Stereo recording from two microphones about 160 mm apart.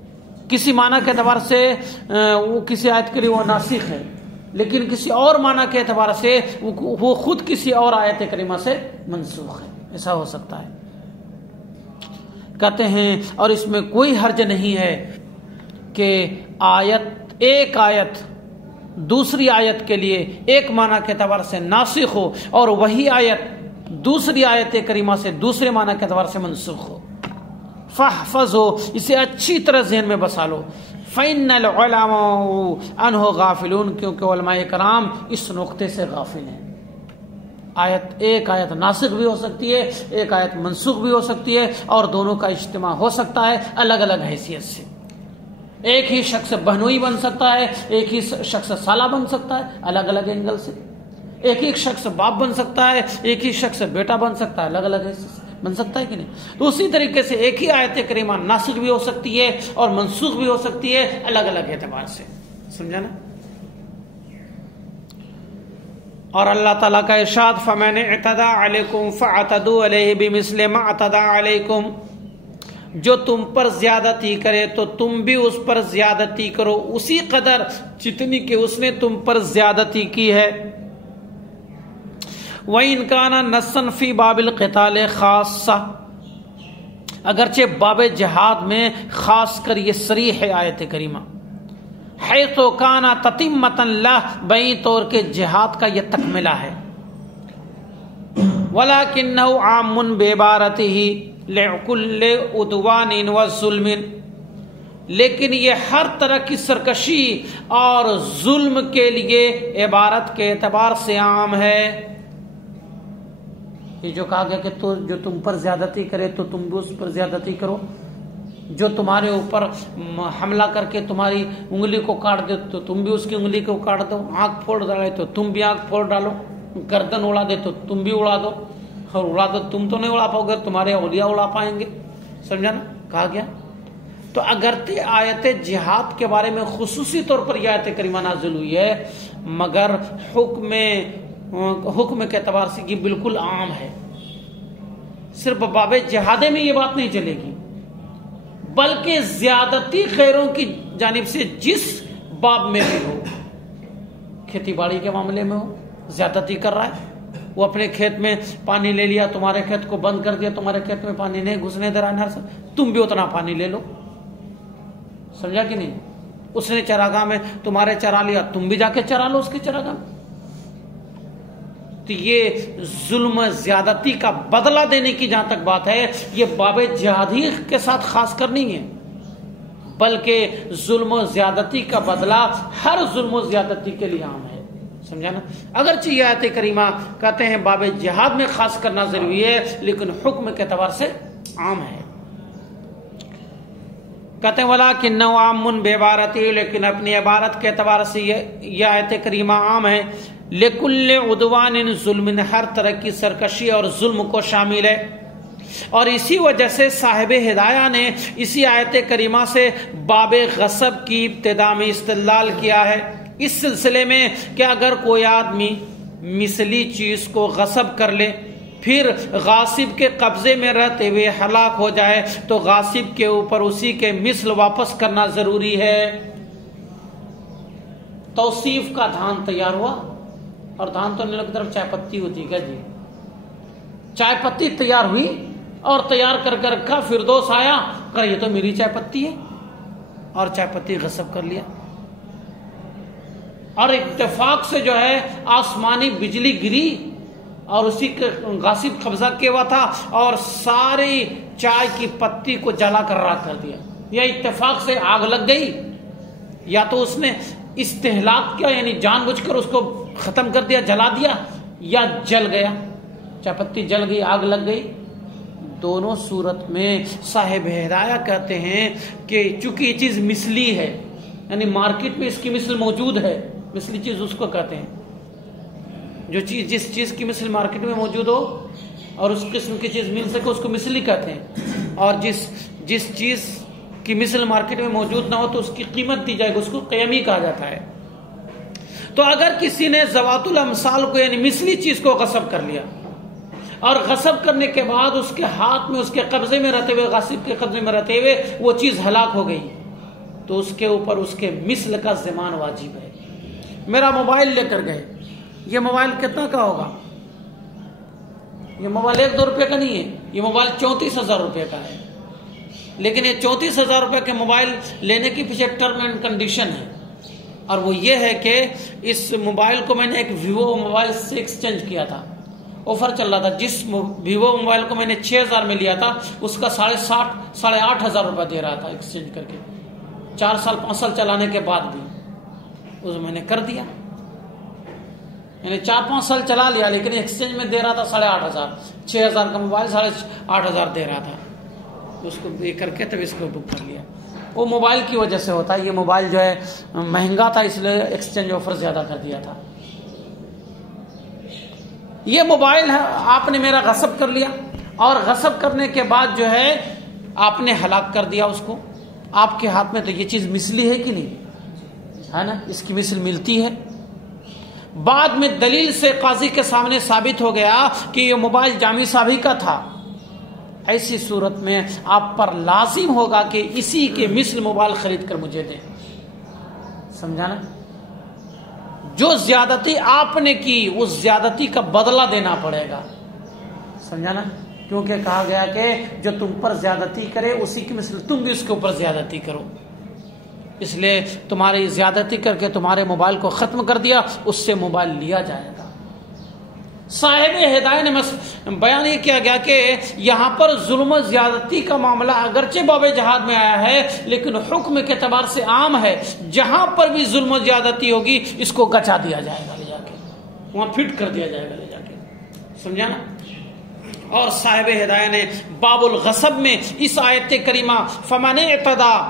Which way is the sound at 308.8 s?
30° left (ahead or behind).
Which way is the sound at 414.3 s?
60° left (ahead or behind).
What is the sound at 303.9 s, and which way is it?
A man's voice, 40° left (ahead or behind).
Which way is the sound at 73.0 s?
35° left (ahead or behind).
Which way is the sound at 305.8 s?
10° right (ahead or behind).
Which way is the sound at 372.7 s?
30° left (ahead or behind).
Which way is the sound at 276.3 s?
45° left (ahead or behind).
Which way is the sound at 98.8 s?
40° left (ahead or behind).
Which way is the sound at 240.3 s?
45° left (ahead or behind).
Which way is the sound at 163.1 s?
45° left (ahead or behind).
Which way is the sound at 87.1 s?
35° left (ahead or behind).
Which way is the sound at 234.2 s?
30° left (ahead or behind).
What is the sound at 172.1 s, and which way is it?
A man's voice, 45° left (ahead or behind).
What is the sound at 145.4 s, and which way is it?
A man's voice, 50° left (ahead or behind).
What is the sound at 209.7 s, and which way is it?
A man's voice, 45° left (ahead or behind).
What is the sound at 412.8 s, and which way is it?
A man's voice, 50° left (ahead or behind).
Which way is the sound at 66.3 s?
45° left (ahead or behind).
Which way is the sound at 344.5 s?
35° left (ahead or behind).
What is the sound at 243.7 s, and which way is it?
A man's voice, 45° left (ahead or behind).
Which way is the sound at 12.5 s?
30° left (ahead or behind).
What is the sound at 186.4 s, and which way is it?
A man's voice, 60° left (ahead or behind).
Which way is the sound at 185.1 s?
45° left (ahead or behind).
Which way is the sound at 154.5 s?
40° left (ahead or behind).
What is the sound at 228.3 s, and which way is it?
A man's voice, 35° left (ahead or behind).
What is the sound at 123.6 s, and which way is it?
A man's voice, 45° left (ahead or behind).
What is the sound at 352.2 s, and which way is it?
A woman's voice, 25° left (ahead or behind).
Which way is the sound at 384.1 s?
20° left (ahead or behind).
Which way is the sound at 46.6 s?
30° left (ahead or behind).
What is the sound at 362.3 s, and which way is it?
A man's voice, 25° left (ahead or behind).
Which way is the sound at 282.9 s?
55° left (ahead or behind).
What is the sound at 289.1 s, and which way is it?
A man's voice, 55° left (ahead or behind).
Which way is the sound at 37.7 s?
30° left (ahead or behind).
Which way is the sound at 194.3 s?
45° left (ahead or behind).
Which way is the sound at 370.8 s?
25° left (ahead or behind).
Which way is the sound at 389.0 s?
40° left (ahead or behind).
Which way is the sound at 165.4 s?
35° left (ahead or behind).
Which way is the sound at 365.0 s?
30° left (ahead or behind).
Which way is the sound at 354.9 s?
30° left (ahead or behind).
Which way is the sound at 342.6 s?
60° left (ahead or behind).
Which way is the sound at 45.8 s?
35° left (ahead or behind).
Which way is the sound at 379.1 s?
30° left (ahead or behind).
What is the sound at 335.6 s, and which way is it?
A man's voice, 35° left (ahead or behind).